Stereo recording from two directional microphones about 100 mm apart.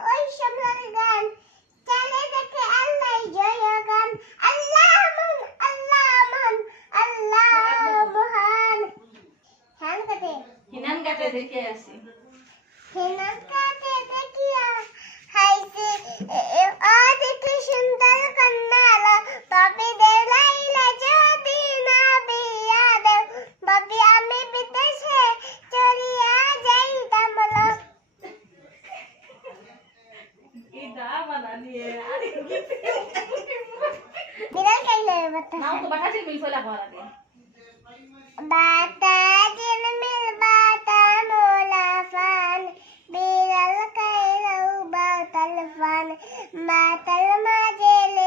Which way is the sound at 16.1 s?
20° left (ahead or behind).